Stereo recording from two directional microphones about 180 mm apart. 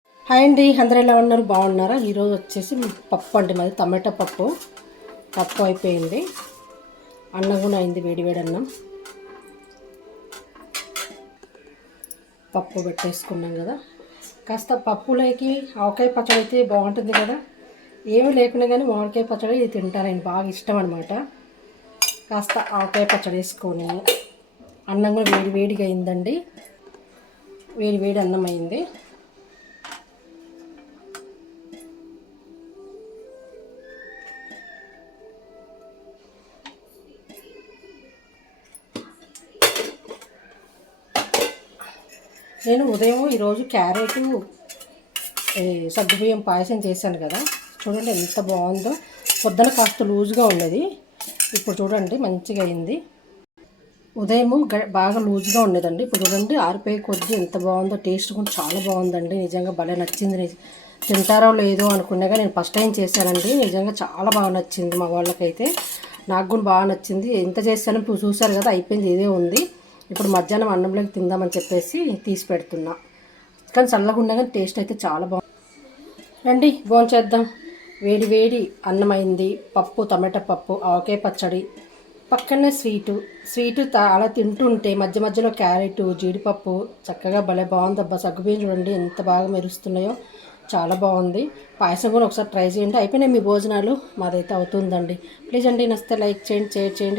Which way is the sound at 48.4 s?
35° left (ahead or behind).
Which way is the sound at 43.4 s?
45° left (ahead or behind).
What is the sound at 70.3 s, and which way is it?
Cutlery, 15° left (ahead or behind).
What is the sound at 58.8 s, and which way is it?
Cutlery, 10° left (ahead or behind).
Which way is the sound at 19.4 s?
40° left (ahead or behind).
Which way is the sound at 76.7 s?
35° left (ahead or behind).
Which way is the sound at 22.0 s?
40° left (ahead or behind).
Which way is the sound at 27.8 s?
40° left (ahead or behind).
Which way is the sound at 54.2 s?
15° left (ahead or behind).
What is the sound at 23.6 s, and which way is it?
Speech, 45° left (ahead or behind).